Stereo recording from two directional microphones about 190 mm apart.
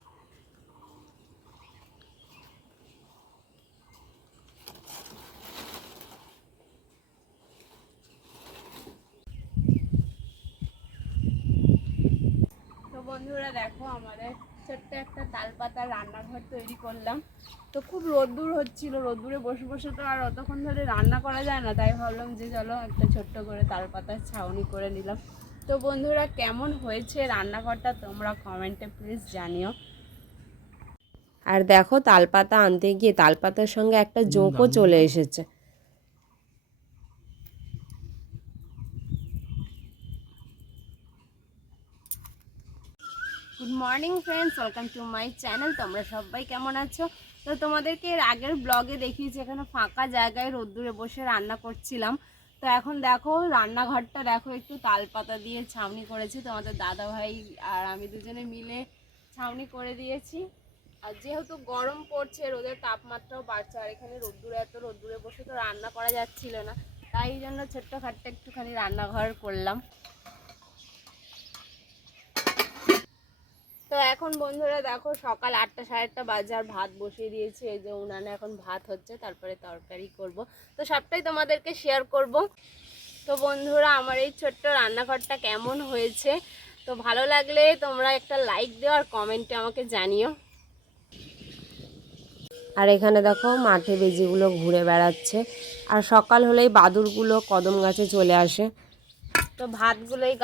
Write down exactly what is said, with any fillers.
বন্ধুরা দেখো আমাদের ছোট্ট একটা তালপাতা রান্নাঘর তৈরি করলাম। তো খুব রোদ্দুর হচ্ছিল, রোদ্দুরে বসে বসে তো আর অতক্ষণ ধরে রান্না করা যায় না, তাই ভাবলাম যে চলো একটা ছোট্ট করে তালপাতার ছাউনি করে নিলাম। তো বন্ধুরা কেমন হয়েছে রান্নাঘরটা তোমরা কমেন্টে প্লিজ জানিও। আর দেখো তালপাতা আনতে গিয়ে তালপাতার সঙ্গে একটা জোঁকও চলে এসেছে। Good morning friends, welcome to my channel. তোমরা সবাই কেমন আছো? তো তোমাদেরকে এর আগের ব্লগে দেখিয়েছি এখানে ফাঁকা জায়গায় রোদ্দুরে বসে রান্না করছিলাম। তো এখন দেখো রান্নাঘরটা দেখো একটু তালপাতা দিয়ে ছাউনি করেছি, তোমাদের দাদা ভাই আর আমি দুজনে মিলে ছাউনি করে দিয়েছি। আর যেহেতু গরম পড়ছে, রোদের তাপমাত্রাও বাড়ছে, আর এখানে রোদ্দুরে এত রোদ্দুরে বসে তো রান্না করা যাচ্ছিল না, তাই জন্য ছোট্টখাট্ট একটুখানি রান্নাঘর করলাম। তো এখন বন্ধুরা দেখো সকাল আটটা সাড়ে আটটা বাজে, আর ভাত বসিয়ে দিয়েছি। এই যে উনানে এখন ভাত হচ্ছে, তারপরে তরকারি করব। তো সবটাই তোমাদেরকে শেয়ার করব। তো বন্ধুরা আমার এই ছোট্ট রান্নাঘরটা কেমন হয়েছে, তো ভালো লাগলে তোমরা একটা লাইক দিও আর কমেন্টে আমাকে জানিও। আর এখানে দেখো মাঠে বেজিগুলো ঘুরে বেড়াচ্ছে, আর সকাল হলেই বাদুরগুলো কদম গাছে চলে আসে। তো ভাতগুলোই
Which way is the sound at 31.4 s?
40° right (ahead or behind).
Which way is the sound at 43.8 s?
15° left (ahead or behind).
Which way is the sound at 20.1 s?
10° left (ahead or behind).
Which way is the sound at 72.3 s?
5° left (ahead or behind).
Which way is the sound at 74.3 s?
10° left (ahead or behind).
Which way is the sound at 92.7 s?
25° right (ahead or behind).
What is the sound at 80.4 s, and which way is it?
Speech, 10° left (ahead or behind).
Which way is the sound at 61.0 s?
20° left (ahead or behind).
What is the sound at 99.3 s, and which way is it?
Speech, 5° left (ahead or behind).